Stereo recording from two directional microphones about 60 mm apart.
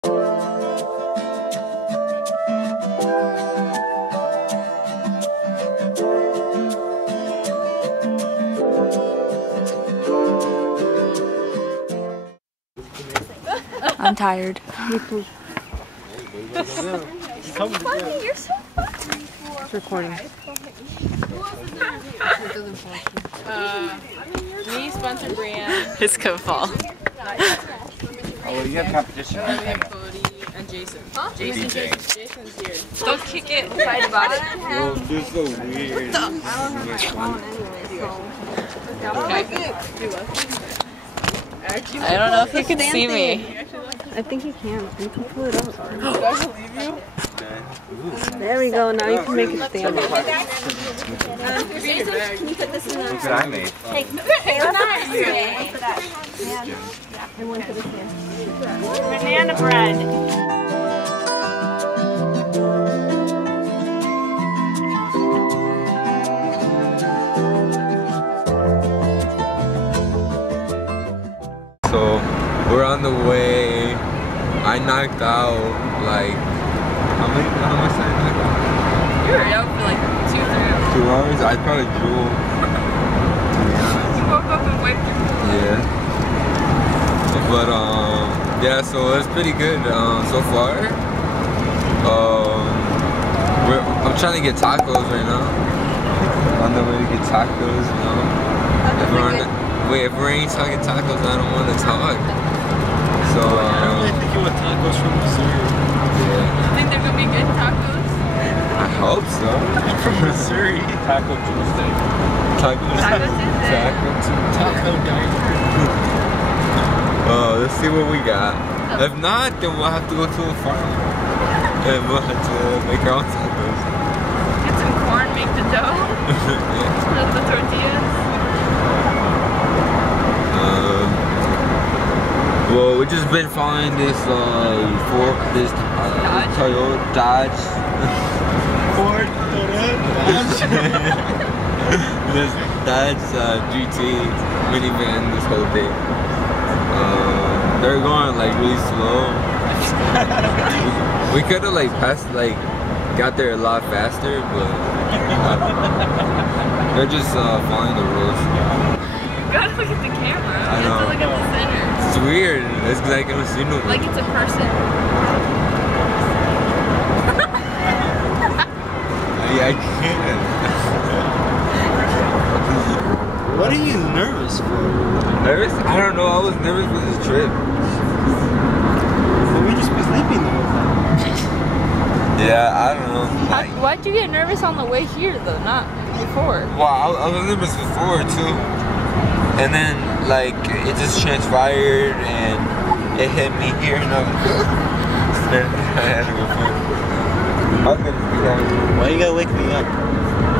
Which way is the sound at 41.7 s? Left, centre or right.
Centre.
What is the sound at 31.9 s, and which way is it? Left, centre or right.
Speech, right.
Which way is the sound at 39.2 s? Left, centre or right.
Centre.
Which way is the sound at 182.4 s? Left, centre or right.
Centre.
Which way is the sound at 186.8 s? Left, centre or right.
Centre.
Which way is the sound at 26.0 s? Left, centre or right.
Centre.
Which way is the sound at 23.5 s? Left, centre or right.
Centre.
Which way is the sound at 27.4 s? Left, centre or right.
Centre.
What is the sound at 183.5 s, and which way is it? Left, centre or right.
Speech, right.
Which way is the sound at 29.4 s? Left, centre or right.
Centre.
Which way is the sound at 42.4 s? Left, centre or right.
Centre.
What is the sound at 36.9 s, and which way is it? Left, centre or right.
Speech, left.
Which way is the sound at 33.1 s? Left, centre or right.
Centre.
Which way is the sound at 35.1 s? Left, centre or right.
Centre.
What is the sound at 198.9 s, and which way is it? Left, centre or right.
Speech, centre.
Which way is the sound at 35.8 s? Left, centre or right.
Centre.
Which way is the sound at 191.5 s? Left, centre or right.
Centre.